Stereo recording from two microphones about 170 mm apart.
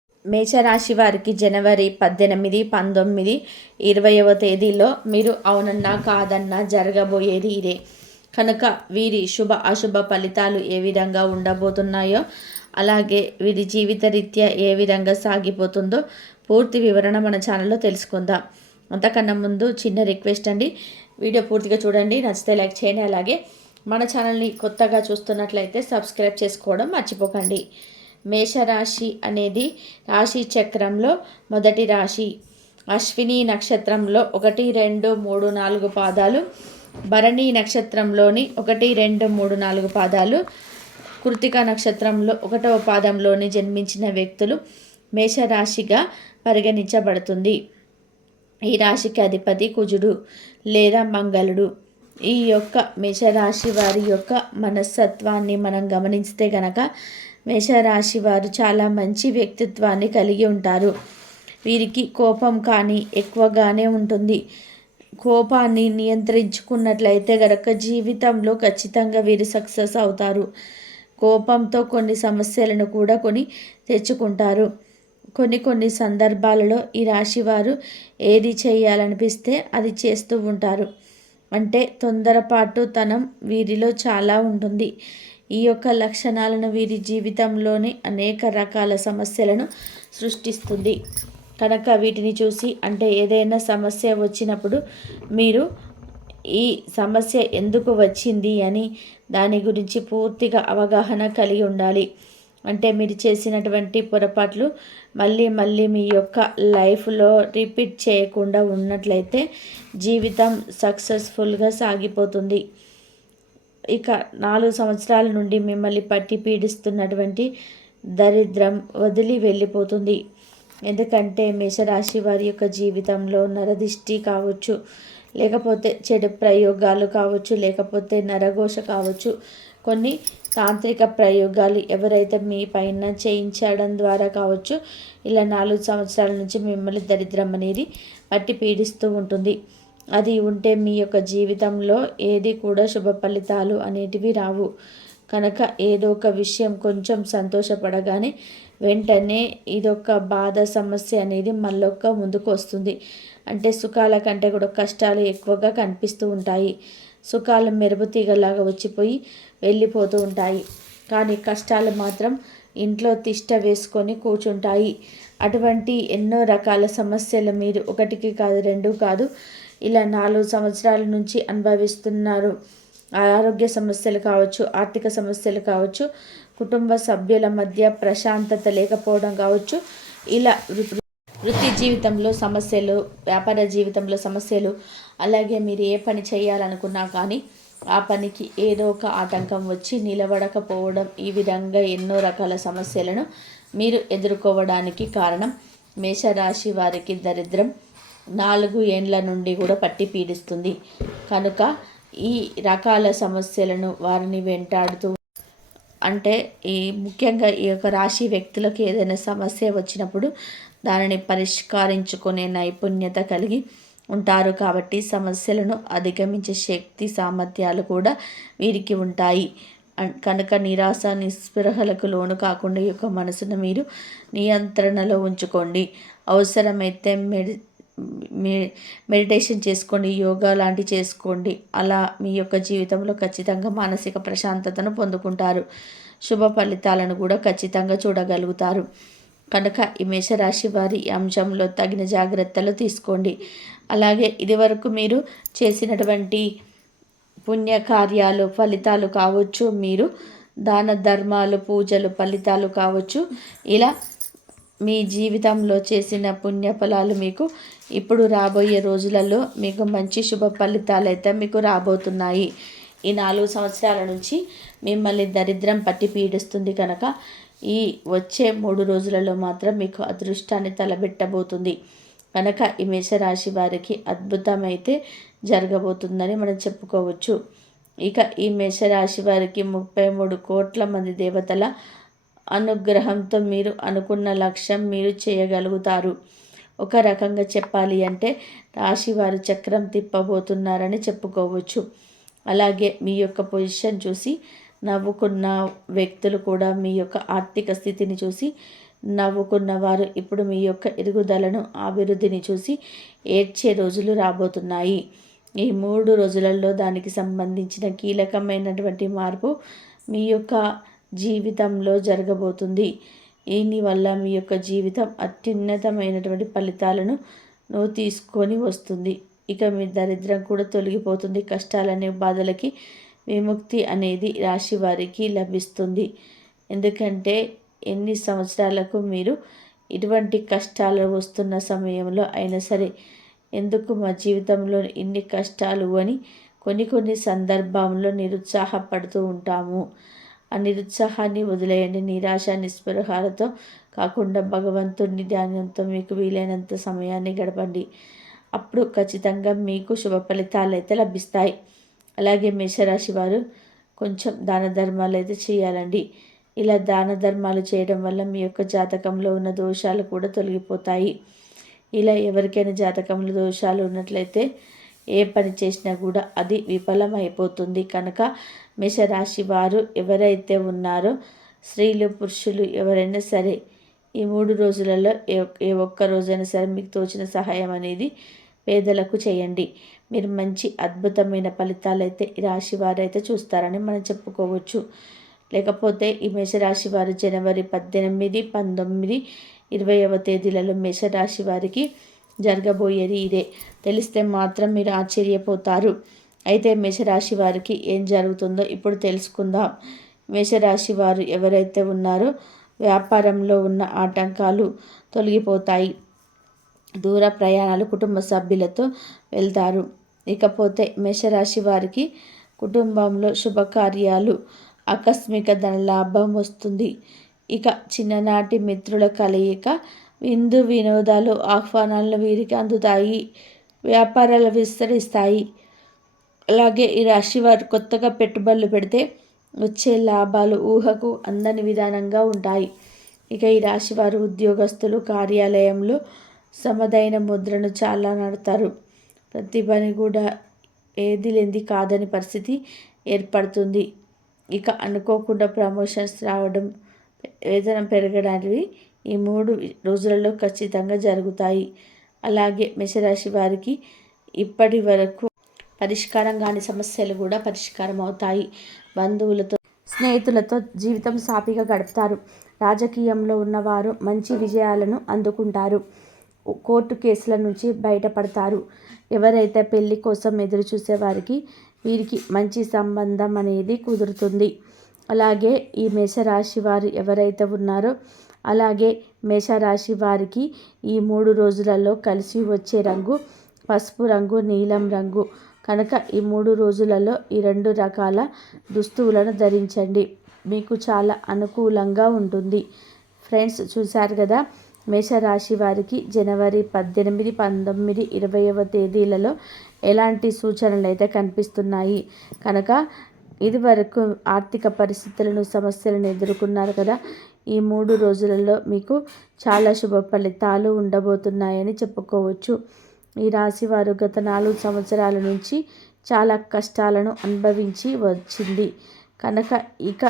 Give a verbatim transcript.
మేషరాశి వారికి జనవరి పద్దెనిమిది పంతొమ్మిది ఇరవైవ తేదీలో మీరు అవునన్నా కాదన్నా జరగబోయేది ఇదే కనుక వీరి శుభ అశుభ ఫలితాలు ఏ విధంగా ఉండబోతున్నాయో, అలాగే వీరి జీవితరీత్యా ఏ విధంగా సాగిపోతుందో పూర్తి వివరణ మన ఛానల్లో తెలుసుకుందాం. అంతకన్నా ముందు చిన్న రిక్వెస్ట్ అండి, వీడియో పూర్తిగా చూడండి, నచ్చితే లైక్ చేయండి. అలాగే మన ఛానల్ని కొత్తగా చూస్తున్నట్లయితే సబ్స్క్రైబ్ చేసుకోవడం మర్చిపోకండి. మేషరాశి అనేది రాశి చక్రంలో మొదటి రాశి. అశ్విని నక్షత్రంలో ఒకటి రెండు మూడు నాలుగు పాదాలు, భరణి నక్షత్రంలోని ఒకటి రెండు మూడు నాలుగు పాదాలు, కృతిక నక్షత్రంలో ఒకటవ పాదంలోని జన్మించిన వ్యక్తులు మేషరాశిగా పరిగణించబడుతుంది. ఈ రాశికి అధిపతి కుజుడు లేదా మంగళుడు. ఈ యొక్క మేషరాశి వారి యొక్క మనస్తత్వాన్ని మనం గమనిస్తే గనక మేషరాశి వారు చాలా మంచి వ్యక్తిత్వాన్ని కలిగి ఉంటారు. వీరికి కోపం కానీ ఎక్కువగానే ఉంటుంది. కోపాన్ని నియంత్రించుకున్నట్లయితే గనక జీవితంలో ఖచ్చితంగా వీరు సక్సెస్ అవుతారు. కోపంతో కొన్ని సమస్యలను కూడా కొని తెచ్చుకుంటారు. కొన్ని కొన్ని సందర్భాలలో ఈ రాశి వారు ఏది చేయాలనిపిస్తే అది చేస్తూ ఉంటారు. అంటే తొందరపాటు తనం వీరిలో చాలా ఉంటుంది. ఈ యొక్క లక్షణాలను వీరి జీవితంలోని అనేక రకాల సమస్యలను సృష్టిస్తుంది. కనుక వీటిని చూసి అంటే ఏదైనా సమస్య వచ్చినప్పుడు మీరు ఈ సమస్య ఎందుకు వచ్చింది అని దాని గురించి పూర్తిగా అవగాహన కలిగి ఉండాలి. అంటే మీరు చేసినటువంటి పొరపాట్లు మళ్ళీ మళ్ళీ మీ యొక్క లైఫ్లో రిపీట్ చేయకుండా ఉన్నట్లయితే జీవితం సక్సెస్ఫుల్గా సాగిపోతుంది. ఇక నాలుగు సంవత్సరాల నుండి మిమ్మల్ని పట్టి పీడిస్తున్నటువంటి దరిద్రం వదిలి వెళ్ళిపోతుంది. ఎందుకంటే మేషరాశి వారి యొక్క జీవితంలో నరదిష్టి కావచ్చు, లేకపోతే చెడు ప్రయోగాలు కావచ్చు, లేకపోతే నరఘోష కావచ్చు, కొన్ని తాంత్రిక ప్రయోగాలు ఎవరైతే మీ పైన చేయించడం ద్వారా కావచ్చు, ఇలా నాలుగు సంవత్సరాల నుంచి మిమ్మల్ని దరిద్రం అనేది పట్టి పీడిస్తూ ఉంటుంది. అది ఉంటే మీ యొక్క జీవితంలో ఏది కూడా శుభ ఫలితాలు అనేటివి రావు. కనుక ఏదో ఒక విషయం కొంచెం సంతోషపడగానే వెంటనే ఇదొక బాధ సమస్య అనేది మళ్ళొక్క ముందుకు వస్తుంది. అంటే సుఖాల కంటే కూడా కష్టాలు ఎక్కువగా కనిపిస్తూ ఉంటాయి. సుఖాలు మెరుపు తీగలాగా వచ్చిపోయి వెళ్ళిపోతూ ఉంటాయి, కానీ కష్టాలు మాత్రం ఇంట్లో తిష్ట వేసుకొని కూర్చుంటాయి. అటువంటి ఎన్నో రకాల సమస్యలు మీరు ఒకటికి కాదు రెండు కాదు ఇలా నాలుగు సంవత్సరాల నుంచి అనుభవిస్తున్నారు. ఆరోగ్య సమస్యలు కావచ్చు, ఆర్థిక సమస్యలు కావచ్చు, కుటుంబ సభ్యుల మధ్య ప్రశాంతత లేకపోవడం కావచ్చు, ఇలా వృత్తి జీవితంలో సమస్యలు, వ్యాపార జీవితంలో సమస్యలు, అలాగే మీరు ఏ పని చేయాలనుకున్నా కానీ ఆ పనికి ఏదో ఒక ఆటంకం వచ్చి నిలబడకపోవడం, ఈ విధంగా ఎన్నో రకాల సమస్యలను మీరు ఎదుర్కోవడానికి కారణం మేషరాశి వారికి దరిద్రం నాలుగు ఏండ్ల నుండి కూడా పట్టి పీడిస్తుంది. కనుక ఈ రకాల సమస్యలను వారిని వెంటాడుతూ అంటే ఈ ముఖ్యంగా ఈ యొక్క రాశి వ్యక్తులకు ఏదైనా సమస్య వచ్చినప్పుడు దానిని పరిష్కరించుకునే నైపుణ్యత కలిగి ఉంటారు. కాబట్టి సమస్యలను అధిగమించే శక్తి సామర్థ్యాలు కూడా వీరికి ఉంటాయి. కనుక నిరాశ నిస్పృహలకు లోను కాకుండా ఈ యొక్క మనసును మీరు నియంత్రణలో ఉంచుకోండి. అవసరమైతే మెడి మె మెడిటేషన్ చేసుకోండి, యోగా లాంటివి చేసుకోండి. అలా మీ యొక్క జీవితంలో ఖచ్చితంగా మానసిక ప్రశాంతతను పొందుకుంటారు. శుభ ఫలితాలను కూడా ఖచ్చితంగా చూడగలుగుతారు. కనుక ఈ మేషరాశి వారి అంశంలో తగిన జాగ్రత్తలు తీసుకోండి. అలాగే ఇదివరకు మీరు చేసినటువంటి పుణ్యకార్యాలు ఫలితాలు కావచ్చు, మీరు దాన ధర్మాలు పూజలు ఫలితాలు కావచ్చు, ఇలా మీ జీవితంలో చేసిన పుణ్యఫలాలు మీకు ఇప్పుడు రాబోయే రోజులలో మీకు మంచి శుభ ఫలితాలు అయితే మీకు రాబోతున్నాయి. ఈ నాలుగు సంవత్సరాల నుంచి మిమ్మల్ని దరిద్రం పట్టి పీడిస్తుంది కనుక ఈ వచ్చే మూడు రోజులలో మాత్రం మీకు అదృష్టాన్ని తలబెట్టబోతుంది కనుక ఈ మేషరాశి వారికి అద్భుతమైతే జరగబోతుందని మనం చెప్పుకోవచ్చు. ఇక ఈ మేషరాశి వారికి ముప్పై మూడు కోట్ల మంది దేవతల అనుగ్రహంతో మీరు అనుకున్న లక్ష్యం మీరు చేయగలుగుతారు. ఒక రకంగా చెప్పాలి అంటే రాశివారు చక్రం తిప్పబోతున్నారని చెప్పుకోవచ్చు. అలాగే మీ యొక్క పొజిషన్ చూసి నవ్వుకున్న వ్యక్తులు కూడా మీ యొక్క ఆర్థిక స్థితిని చూసి నవ్వుకున్న వారు ఇప్పుడు మీ యొక్క ఎదుగుదలను అభివృద్ధిని చూసి ఏడ్చే రోజులు రాబోతున్నాయి. ఈ మూడు రోజులలో దానికి సంబంధించిన కీలకమైనటువంటి మార్పు మీ యొక్క జీవితంలో జరగబోతుంది. దీనివల్ల మీ యొక్క జీవితం అత్యున్నతమైనటువంటి ఫలితాలను నువ్వు తీసుకొని వస్తుంది. ఇక మీ దరిద్రం కూడా తొలగిపోతుంది. కష్టాలనే బాధలకి విముక్తి అనేది రాశి వారికి లభిస్తుంది. ఎందుకంటే ఎన్ని సంవత్సరాలకు మీరు ఇటువంటి కష్టాలు వస్తున్న సమయంలో అయినా సరే ఎందుకు మా జీవితంలో ఇన్ని కష్టాలు అని కొన్ని కొన్ని సందర్భంలో నిరుత్సాహపడుతూ ఉంటాము. ఆ నిరుత్సాహాన్ని వదిలేయండి. నిరాశ నిస్పృహాలతో కాకుండా భగవంతుని ధ్యానంతో మీకు వీలైనంత సమయాన్ని గడపండి. అప్పుడు ఖచ్చితంగా మీకు శుభ ఫలితాలు అయితే లభిస్తాయి. అలాగే మేషరాశి వారు కొంచెం దాన ధర్మాలు అయితే చేయాలండి. ఇలా దాన ధర్మాలు చేయడం వల్ల మీ యొక్క జాతకంలో ఉన్న దోషాలు కూడా తొలగిపోతాయి. ఇలా ఎవరికైనా జాతకంలో దోషాలు ఉన్నట్లయితే ఏ పని చేసినా కూడా అది విఫలం అయిపోతుంది. కనుక మేషరాశి వారు ఎవరైతే ఉన్నారో స్త్రీలు పురుషులు ఎవరైనా సరే ఈ మూడు రోజులలో ఏ ఏ ఒక్క రోజైనా సరే మీకు తోచిన సహాయం అనేది పేదలకు చేయండి. మీరు మంచి అద్భుతమైన ఫలితాలు అయితే ఈ రాశి వారైతే చూస్తారని మనం చెప్పుకోవచ్చు. లేకపోతే ఈ మేషరాశి వారు జనవరి పద్దెనిమిది పంతొమ్మిది ఇరవైవ తేదీలలో మేషరాశి వారికి జరగబోయేది ఇదే. తెలిస్తే మాత్రం మీరు ఆశ్చర్యపోతారు. అయితే మేషరాశి వారికి ఏం జరుగుతుందో ఇప్పుడు తెలుసుకుందాం. మేషరాశి వారు ఎవరైతే ఉన్నారో వ్యాపారంలో ఉన్న ఆటంకాలు తొలగిపోతాయి. దూర ప్రయాణాలు కుటుంబ సభ్యులతో వెళ్తారు. ఇకపోతే మేషరాశి వారికి కుటుంబంలో శుభకార్యాలు ఆకస్మిక ధనలాభం వస్తుంది. ఇక చిన్ననాటి మిత్రుల కలయిక విందు వినోదాలు ఆహ్వానాలను వీరికి అందుతాయి. వ్యాపారాలు విస్తరిస్తాయి. అలాగే ఈ రాశి వారు కొత్తగా పెట్టుబడులు పెడితే వచ్చే లాభాలు ఊహకు అందని విధానంగా ఉంటాయి. ఇక ఈ రాశి వారు ఉద్యోగస్తులు కార్యాలయంలో సమదైన ముద్రను చాలా నడతారు. ప్రతి పని కూడా ఏది లేనిది కాదని పరిస్థితి ఏర్పడుతుంది. ఇక అనుకోకుండా ప్రమోషన్స్ రావడం వేతనం పెరగడానికి ఈ మూడు రోజులలో ఖచ్చితంగా జరుగుతాయి. అలాగే మేషరాశి వారికి ఇప్పటి వరకు పరిష్కారం కాని సమస్యలు కూడా పరిష్కారం అవుతాయి. బంధువులతో స్నేహితులతో జీవితం సాఫీగా గడుపుతారు. రాజకీయంలో ఉన్నవారు మంచి విజయాలను అందుకుంటారు. కోర్టు కేసుల నుంచి బయటపడతారు. ఎవరైతే పెళ్లి కోసం ఎదురు చూసేవారికి వీరికి మంచి సంబంధం అనేది కుదురుతుంది. అలాగే ఈ మేషరాశి వారు ఎవరైతే ఉన్నారో అలాగే మేషరాశి వారికి ఈ మూడు రోజులలో కలిసి వచ్చే రంగు పసుపు రంగు నీలం రంగు కనుక ఈ మూడు రోజులలో ఈ రెండు రకాల దుస్తువులను ధరించండి. మీకు చాలా అనుకూలంగా ఉంటుంది. ఫ్రెండ్స్ చూశారు కదా, మేషరాశి వారికి జనవరి పద్దెనిమిది పంతొమ్మిది ఇరవైవ తేదీలలో ఎలాంటి సూచనలు అయితే కనిపిస్తున్నాయి. కనుక ఇదివరకు ఆర్థిక పరిస్థితులను సమస్యలను ఎదుర్కొన్నారు కదా, ఈ మూడు రోజులలో మీకు చాలా శుభ ఫలితాలు ఉండబోతున్నాయని చెప్పుకోవచ్చు. ఈ రాశి వారు గత నాలుగు సంవత్సరాల నుంచి చాలా కష్టాలను అనుభవించి వచ్చింది కనుక ఇక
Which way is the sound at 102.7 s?
25° right (ahead or behind).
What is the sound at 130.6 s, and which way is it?
A woman's voice, 25° right (ahead or behind).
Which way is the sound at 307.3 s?
35° right (ahead or behind).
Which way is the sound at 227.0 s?
40° right (ahead or behind).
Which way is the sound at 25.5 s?
25° right (ahead or behind).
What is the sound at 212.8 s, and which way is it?
Speech, 35° right (ahead or behind).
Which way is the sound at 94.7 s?
20° right (ahead or behind).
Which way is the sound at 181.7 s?
35° right (ahead or behind).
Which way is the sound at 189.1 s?
35° right (ahead or behind).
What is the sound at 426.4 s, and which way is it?
A woman's voice, 35° right (ahead or behind).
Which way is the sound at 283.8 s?
30° right (ahead or behind).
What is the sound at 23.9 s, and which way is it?
Speech, 25° right (ahead or behind).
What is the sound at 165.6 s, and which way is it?
A woman's voice, 25° right (ahead or behind).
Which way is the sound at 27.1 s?
35° right (ahead or behind).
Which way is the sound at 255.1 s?
35° right (ahead or behind).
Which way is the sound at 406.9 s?
35° right (ahead or behind).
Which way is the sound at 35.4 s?
25° right (ahead or behind).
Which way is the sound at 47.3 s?
25° right (ahead or behind).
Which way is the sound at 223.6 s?
30° right (ahead or behind).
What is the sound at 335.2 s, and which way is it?
A woman's voice, 30° right (ahead or behind).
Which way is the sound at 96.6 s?
20° right (ahead or behind).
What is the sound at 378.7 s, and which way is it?
A woman's voice, 30° right (ahead or behind).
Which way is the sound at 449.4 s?
40° right (ahead or behind).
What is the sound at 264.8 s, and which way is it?
A woman's voice, 30° right (ahead or behind).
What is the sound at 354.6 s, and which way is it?
Speech, 30° right (ahead or behind).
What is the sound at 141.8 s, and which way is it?
A woman's voice, 25° right (ahead or behind).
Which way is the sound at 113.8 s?
20° right (ahead or behind).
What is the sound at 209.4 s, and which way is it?
Speech, 50° right (ahead or behind).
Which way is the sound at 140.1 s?
25° right (ahead or behind).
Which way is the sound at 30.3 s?
25° right (ahead or behind).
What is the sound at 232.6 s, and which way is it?
Speech, 30° right (ahead or behind).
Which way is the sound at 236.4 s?
30° right (ahead or behind).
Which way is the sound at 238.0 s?
40° right (ahead or behind).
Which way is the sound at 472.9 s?
20° right (ahead or behind).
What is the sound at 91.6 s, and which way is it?
A woman's voice, 25° right (ahead or behind).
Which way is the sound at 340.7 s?
30° right (ahead or behind).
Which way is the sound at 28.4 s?
20° right (ahead or behind).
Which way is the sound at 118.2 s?
20° right (ahead or behind).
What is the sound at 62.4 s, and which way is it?
A woman's voice, 15° right (ahead or behind).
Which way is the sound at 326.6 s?
30° right (ahead or behind).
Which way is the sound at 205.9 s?
30° right (ahead or behind).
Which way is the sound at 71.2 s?
20° right (ahead or behind).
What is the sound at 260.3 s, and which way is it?
Speech, 45° right (ahead or behind).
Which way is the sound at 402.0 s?
35° right (ahead or behind).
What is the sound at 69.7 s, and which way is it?
Speech, 40° right (ahead or behind).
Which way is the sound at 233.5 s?
40° right (ahead or behind).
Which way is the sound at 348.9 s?
30° right (ahead or behind).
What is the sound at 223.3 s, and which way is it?
A woman's voice, 50° right (ahead or behind).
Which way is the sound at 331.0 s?
30° right (ahead or behind).